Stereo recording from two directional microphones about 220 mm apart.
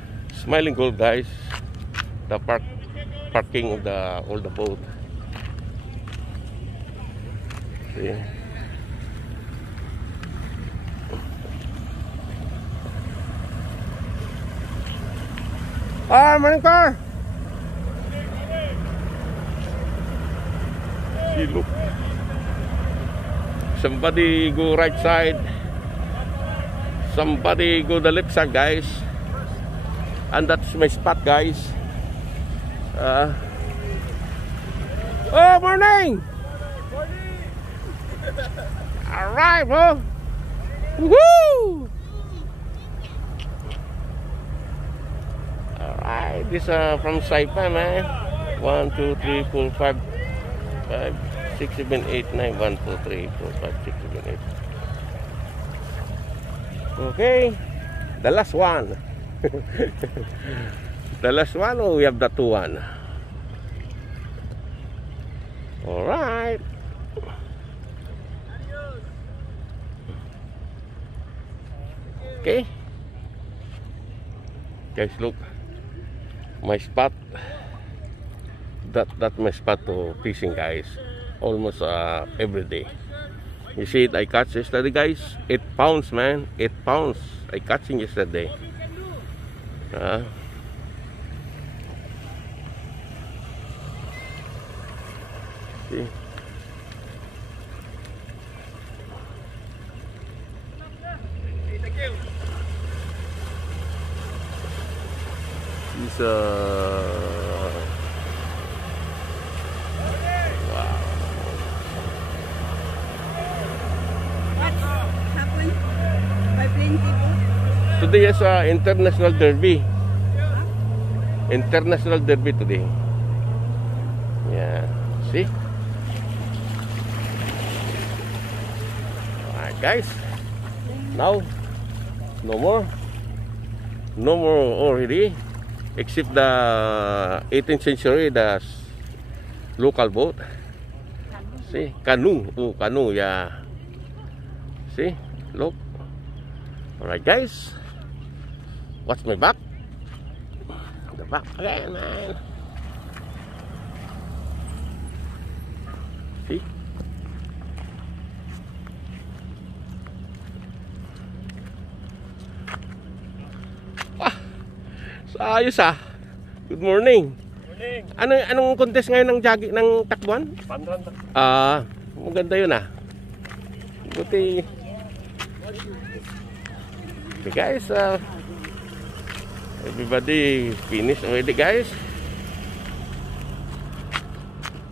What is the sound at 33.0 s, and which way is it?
Speech, 15° left (ahead or behind).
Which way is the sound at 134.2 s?
10° left (ahead or behind).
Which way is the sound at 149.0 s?
20° left (ahead or behind).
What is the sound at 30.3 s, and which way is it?
Speech, 5° left (ahead or behind).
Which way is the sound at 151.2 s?
20° left (ahead or behind).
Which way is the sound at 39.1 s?
5° left (ahead or behind).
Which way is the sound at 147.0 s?
10° left (ahead or behind).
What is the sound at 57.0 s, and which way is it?
Speech, 10° left (ahead or behind).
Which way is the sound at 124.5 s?
5° left (ahead or behind).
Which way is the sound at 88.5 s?
55° left (ahead or behind).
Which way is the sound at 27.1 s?
Centre (ahead or behind).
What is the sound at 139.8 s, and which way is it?
Speech, 5° left (ahead or behind).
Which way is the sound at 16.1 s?
10° left (ahead or behind).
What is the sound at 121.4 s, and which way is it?
Speech, 5° left (ahead or behind).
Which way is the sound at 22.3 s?
Centre (ahead or behind).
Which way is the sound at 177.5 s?
10° left (ahead or behind).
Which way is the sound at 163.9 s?
Centre (ahead or behind).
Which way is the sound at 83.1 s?
50° left (ahead or behind).